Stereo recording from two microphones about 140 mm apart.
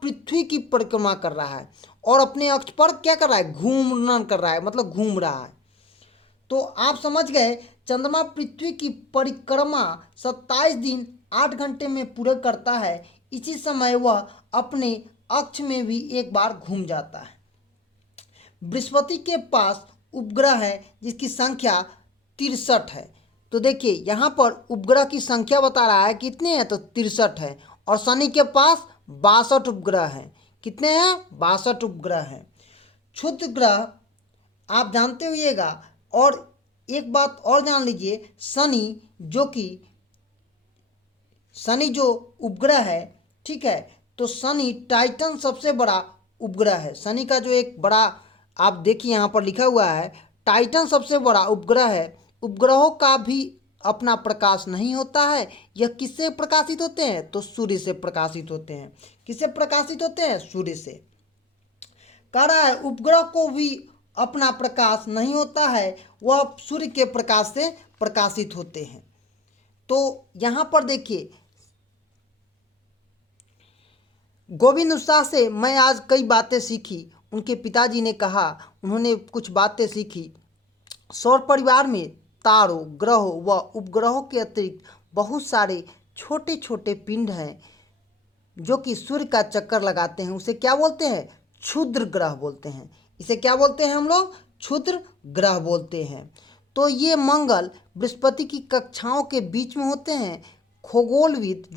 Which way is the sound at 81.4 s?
25° left (ahead or behind).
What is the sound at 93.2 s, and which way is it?
Speech, 40° left (ahead or behind).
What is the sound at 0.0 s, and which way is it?
A woman's voice, 35° left (ahead or behind).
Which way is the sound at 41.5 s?
45° left (ahead or behind).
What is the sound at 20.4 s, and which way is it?
A woman's voice, 45° left (ahead or behind).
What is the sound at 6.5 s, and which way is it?
A woman's voice, 40° left (ahead or behind).